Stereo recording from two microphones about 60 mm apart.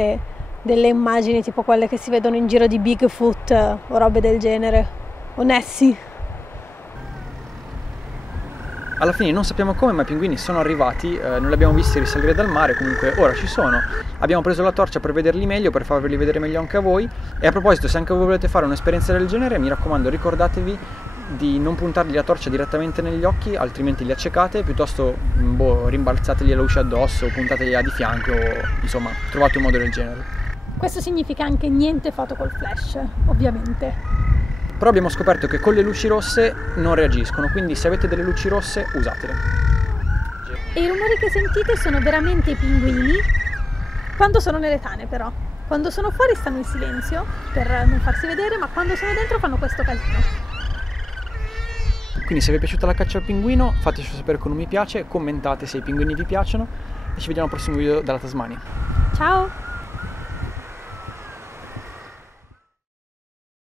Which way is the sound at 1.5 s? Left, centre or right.
Centre.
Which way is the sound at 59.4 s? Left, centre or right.
Right.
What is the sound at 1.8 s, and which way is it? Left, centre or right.
Speech, centre.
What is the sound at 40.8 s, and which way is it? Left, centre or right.
Speech, centre.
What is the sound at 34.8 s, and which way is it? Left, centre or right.
Speech, centre.